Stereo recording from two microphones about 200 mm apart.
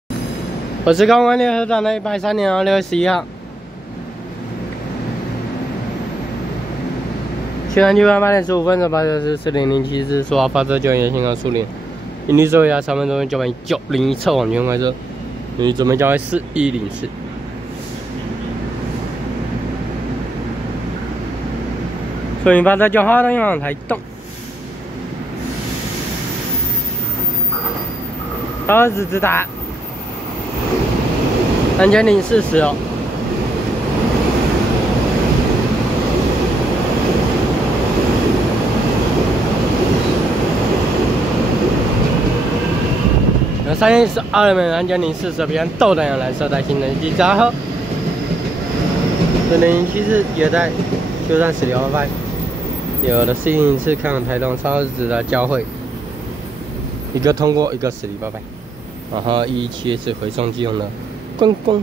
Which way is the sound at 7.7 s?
Centre (ahead or behind).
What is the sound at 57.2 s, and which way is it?
Speech, 20° right (ahead or behind).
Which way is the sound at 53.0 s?
10° right (ahead or behind).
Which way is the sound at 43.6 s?
5° right (ahead or behind).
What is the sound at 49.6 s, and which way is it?
Speech, 10° right (ahead or behind).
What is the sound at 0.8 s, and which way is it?
Speech, centre (ahead or behind).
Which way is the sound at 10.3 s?
5° right (ahead or behind).